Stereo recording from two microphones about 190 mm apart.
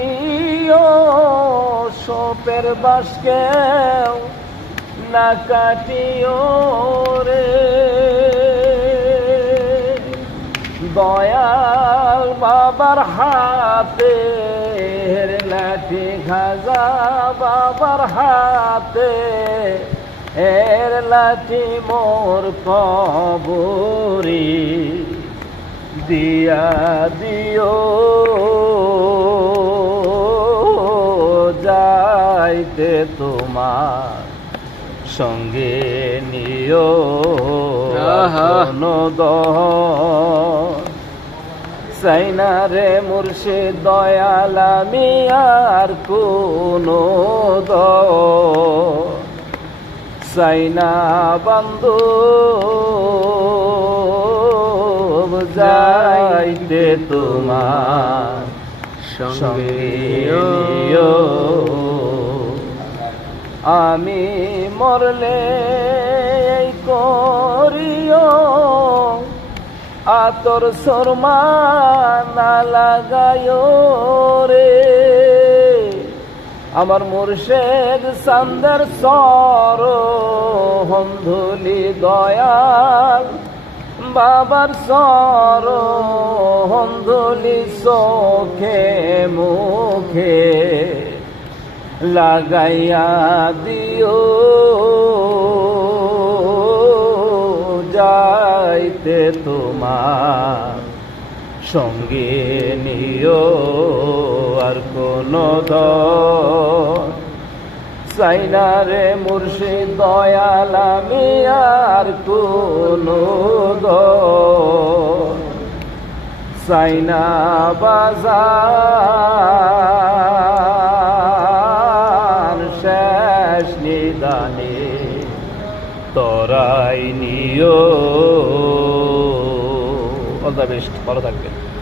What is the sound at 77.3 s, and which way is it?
Music, 15° right (ahead or behind).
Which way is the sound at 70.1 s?
10° right (ahead or behind).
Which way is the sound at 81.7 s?
15° right (ahead or behind).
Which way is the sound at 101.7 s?
15° right (ahead or behind).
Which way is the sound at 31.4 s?
10° right (ahead or behind).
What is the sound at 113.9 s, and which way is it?
Music, 15° right (ahead or behind).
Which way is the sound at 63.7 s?
5° right (ahead or behind).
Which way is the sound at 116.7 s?
15° right (ahead or behind).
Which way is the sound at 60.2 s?
5° right (ahead or behind).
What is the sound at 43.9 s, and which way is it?
Music, 10° right (ahead or behind).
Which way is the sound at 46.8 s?
15° right (ahead or behind).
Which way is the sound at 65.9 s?
10° right (ahead or behind).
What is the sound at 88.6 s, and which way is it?
Music, 15° right (ahead or behind).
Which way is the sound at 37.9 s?
Centre (ahead or behind).